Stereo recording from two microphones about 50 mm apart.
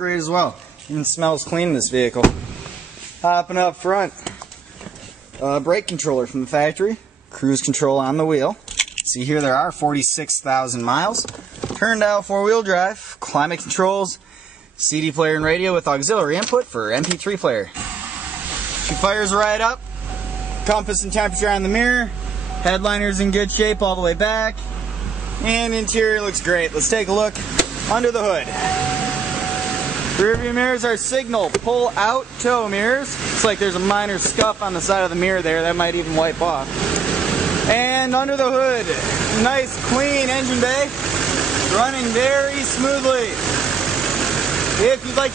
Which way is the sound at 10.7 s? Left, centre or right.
Left.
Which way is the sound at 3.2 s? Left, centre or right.
Left.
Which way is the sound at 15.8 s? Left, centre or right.
Right.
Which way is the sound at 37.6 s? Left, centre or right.
Left.